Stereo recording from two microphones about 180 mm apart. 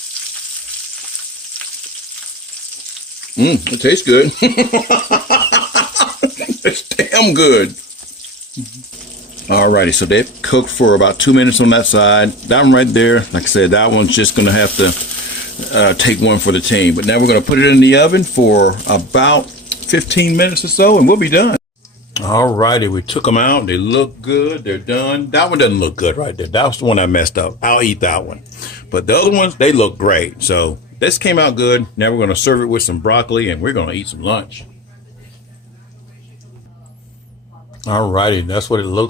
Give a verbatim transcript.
Mmm, it tastes good. It's damn good. Mm-hmm. Alrighty, so they cooked for about two minutes on that side. That one right there, like I said, that one's just gonna have to uh, take one for the team. But now we're gonna put it in the oven for about fifteen minutes or so, and we'll be done. Alrighty, we took them out. They look good. They're done. That one doesn't look good right there. That was the one I messed up. I'll eat that one. But the other ones, they look great. So this came out good. Now we're going to serve it with some broccoli, and we're going to eat some lunch. Alrighty, that's what it looks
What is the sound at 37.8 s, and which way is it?
Speech, 20° left (ahead or behind).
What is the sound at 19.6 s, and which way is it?
Speech, 80° left.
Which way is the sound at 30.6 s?
75° left (ahead or behind).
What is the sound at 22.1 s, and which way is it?
Speech, 20° left (ahead or behind).